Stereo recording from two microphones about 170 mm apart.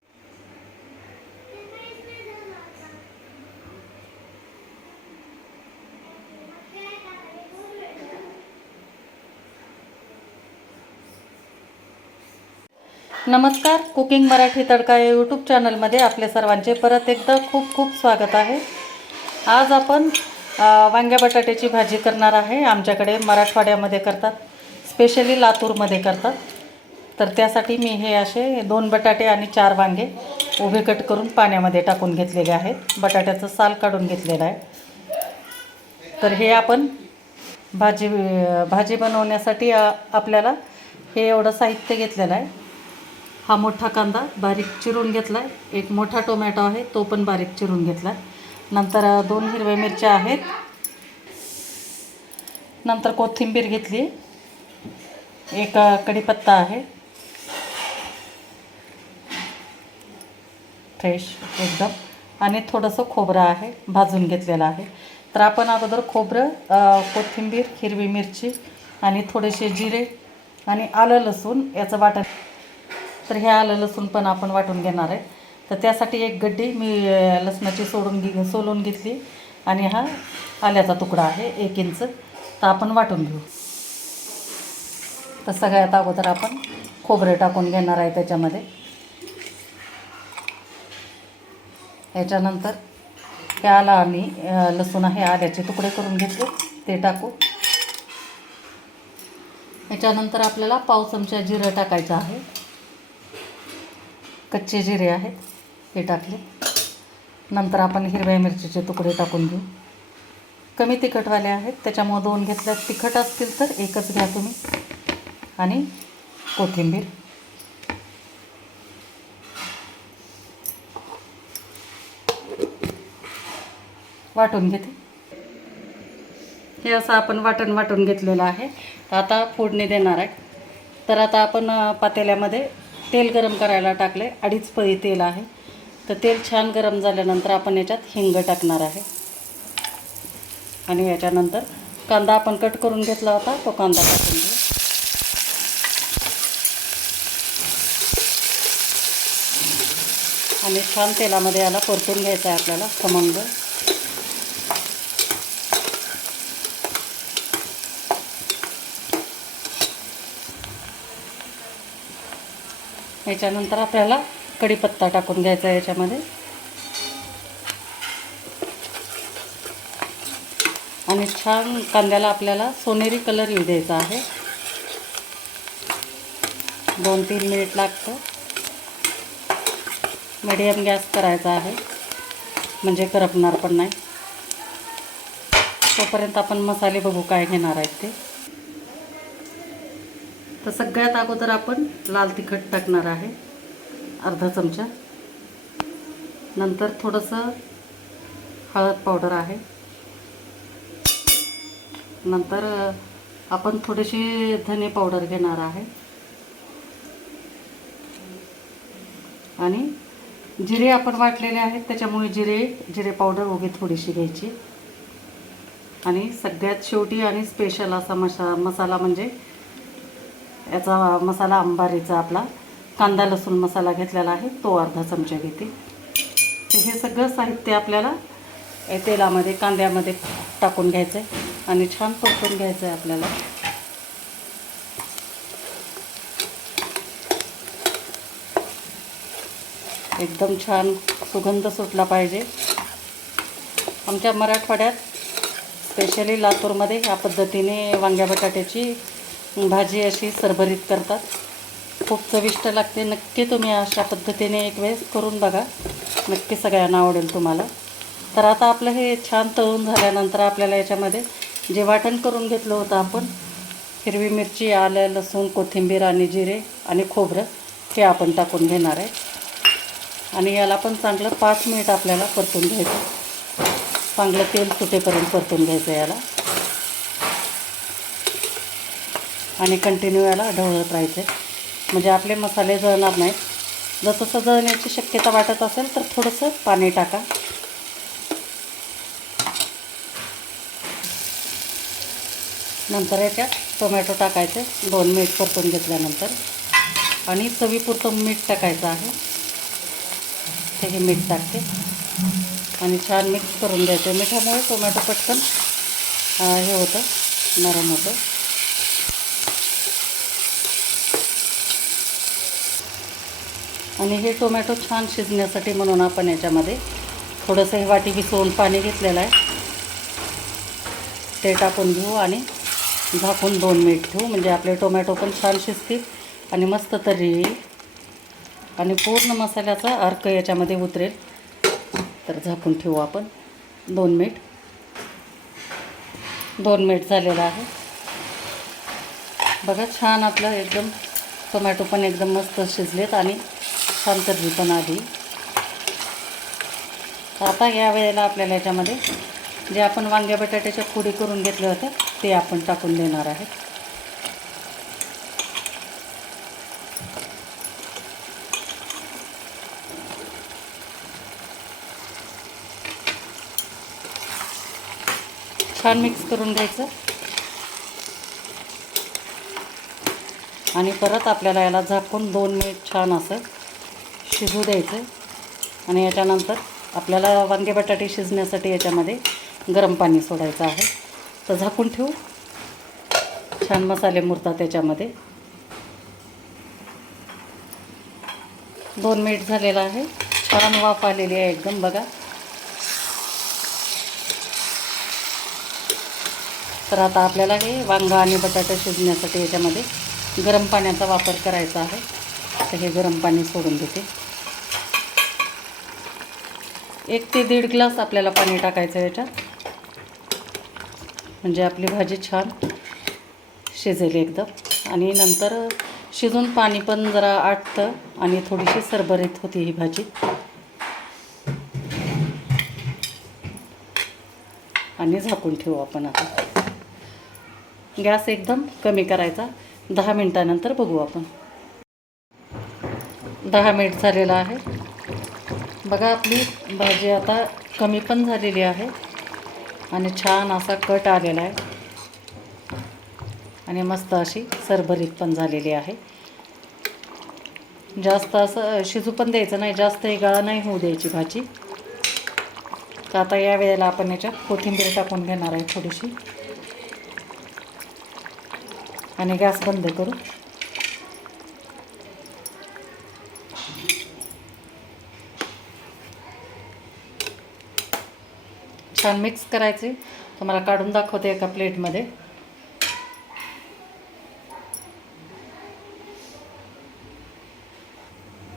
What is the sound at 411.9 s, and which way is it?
Speech, centre (ahead or behind).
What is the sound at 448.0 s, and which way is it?
A woman's voice, centre (ahead or behind).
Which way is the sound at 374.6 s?
Centre (ahead or behind).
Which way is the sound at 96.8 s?
10° right (ahead or behind).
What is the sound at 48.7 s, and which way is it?
A woman's voice, centre (ahead or behind).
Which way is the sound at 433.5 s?
5° left (ahead or behind).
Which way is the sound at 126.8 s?
5° right (ahead or behind).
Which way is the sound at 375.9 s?
Centre (ahead or behind).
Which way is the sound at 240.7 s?
5° left (ahead or behind).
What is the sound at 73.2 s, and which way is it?
A woman's voice, centre (ahead or behind).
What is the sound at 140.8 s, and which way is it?
A woman's voice, centre (ahead or behind).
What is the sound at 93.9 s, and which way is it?
A woman's voice, 10° right (ahead or behind).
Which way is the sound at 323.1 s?
10° right (ahead or behind).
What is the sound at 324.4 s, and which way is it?
Frying, centre (ahead or behind).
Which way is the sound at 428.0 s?
5° left (ahead or behind).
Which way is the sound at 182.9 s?
Centre (ahead or behind).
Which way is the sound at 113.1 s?
20° left (ahead or behind).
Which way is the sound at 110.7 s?
15° left (ahead or behind).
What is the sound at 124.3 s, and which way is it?
A woman's voice, 5° left (ahead or behind).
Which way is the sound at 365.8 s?
Centre (ahead or behind).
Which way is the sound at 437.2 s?
10° left (ahead or behind).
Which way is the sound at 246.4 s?
Centre (ahead or behind).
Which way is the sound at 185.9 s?
10° left (ahead or behind).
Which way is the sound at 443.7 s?
Centre (ahead or behind).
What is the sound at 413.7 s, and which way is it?
Speech, centre (ahead or behind).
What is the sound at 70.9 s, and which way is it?
A woman's voice, 10° left (ahead or behind).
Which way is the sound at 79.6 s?
Centre (ahead or behind).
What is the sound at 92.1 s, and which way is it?
A woman's voice, centre (ahead or behind).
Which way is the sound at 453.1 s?
Centre (ahead or behind).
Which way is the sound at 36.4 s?
Centre (ahead or behind).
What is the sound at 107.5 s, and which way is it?
Speech, 10° left (ahead or behind).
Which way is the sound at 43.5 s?
5° left (ahead or behind).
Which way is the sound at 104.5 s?
10° left (ahead or behind).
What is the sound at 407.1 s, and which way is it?
Speech, centre (ahead or behind).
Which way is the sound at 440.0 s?
Centre (ahead or behind).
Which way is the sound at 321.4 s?
5° right (ahead or behind).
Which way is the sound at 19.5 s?
Centre (ahead or behind).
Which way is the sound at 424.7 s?
Centre (ahead or behind).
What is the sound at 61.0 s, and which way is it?
A woman's voice, centre (ahead or behind).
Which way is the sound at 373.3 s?
5° right (ahead or behind).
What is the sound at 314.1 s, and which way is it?
Frying, 10° right (ahead or behind).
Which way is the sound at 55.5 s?
Centre (ahead or behind).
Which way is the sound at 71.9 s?
5° left (ahead or behind).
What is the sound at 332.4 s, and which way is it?
Frying, centre (ahead or behind).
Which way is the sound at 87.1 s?
15° right (ahead or behind).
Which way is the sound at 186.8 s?
5° left (ahead or behind).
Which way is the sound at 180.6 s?
Centre (ahead or behind).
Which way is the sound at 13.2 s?
5° left (ahead or behind).